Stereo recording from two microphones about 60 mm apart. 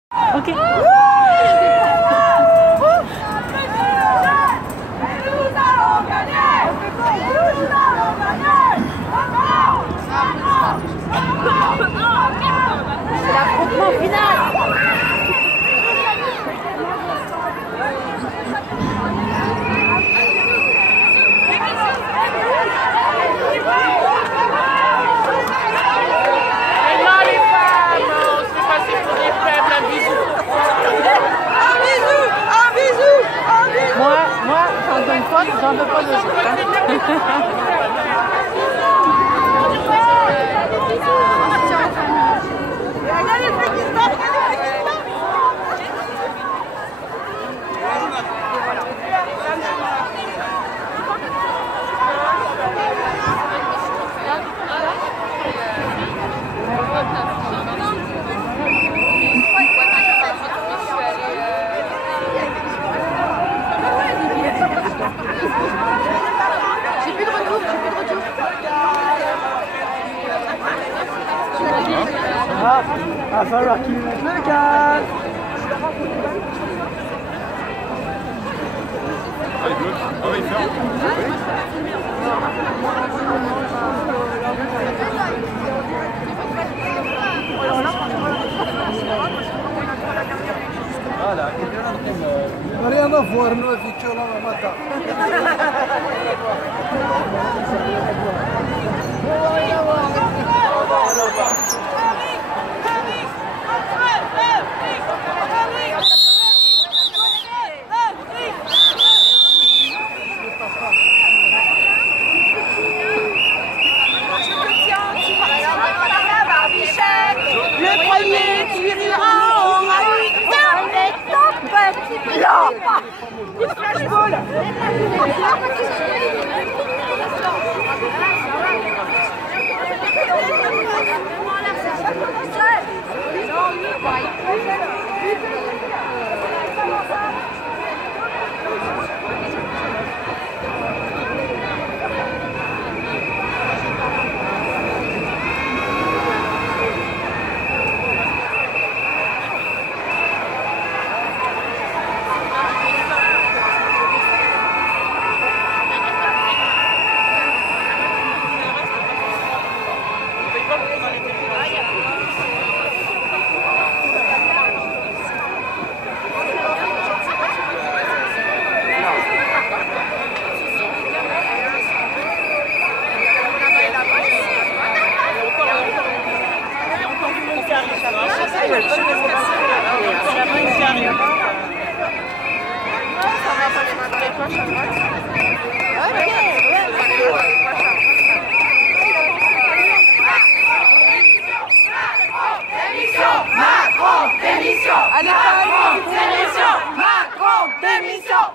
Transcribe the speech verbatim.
Okay. C'est l'affrontement final. J'en veux pas de autres. J'ai plus de retour, j'ai plus de retour. Ah, il va falloir qu'il mette le gaz. Ah, il bloque. Ah oui, il ferme. Mariana fuori noi ficcio la mamata. Le premier tu riras en habitant les top petits blancs. Coup de flashball. Macron, démission! Macron, démission! Macron, démission!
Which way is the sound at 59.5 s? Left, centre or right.
Centre.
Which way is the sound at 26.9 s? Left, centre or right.
Centre.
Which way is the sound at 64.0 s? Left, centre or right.
Right.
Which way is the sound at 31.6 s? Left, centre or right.
Centre.